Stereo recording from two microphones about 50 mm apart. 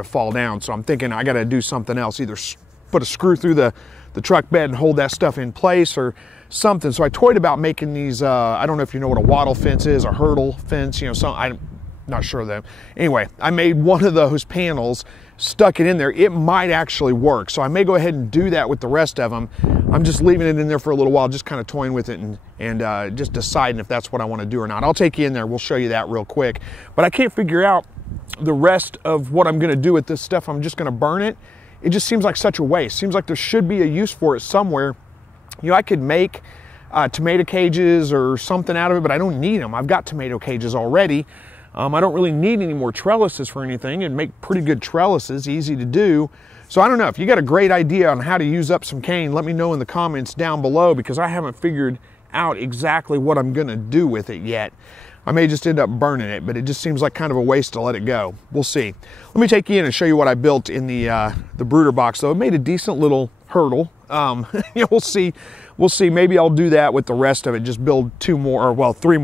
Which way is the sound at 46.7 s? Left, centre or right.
Centre.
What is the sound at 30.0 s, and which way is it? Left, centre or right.
Speech, left.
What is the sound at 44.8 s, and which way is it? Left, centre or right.
Speech, left.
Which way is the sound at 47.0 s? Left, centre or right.
Left.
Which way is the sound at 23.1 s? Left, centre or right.
Centre.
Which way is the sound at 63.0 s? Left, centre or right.
Centre.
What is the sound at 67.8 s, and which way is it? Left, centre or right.
Speech, left.